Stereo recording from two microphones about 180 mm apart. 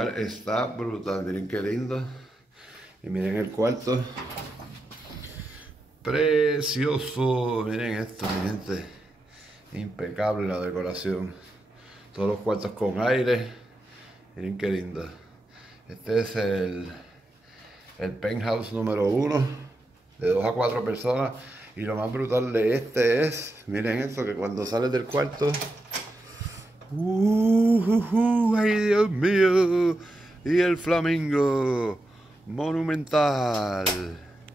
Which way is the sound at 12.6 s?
Centre (ahead or behind).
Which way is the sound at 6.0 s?
5° right (ahead or behind).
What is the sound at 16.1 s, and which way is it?
Speech, centre (ahead or behind).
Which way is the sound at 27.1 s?
15° right (ahead or behind).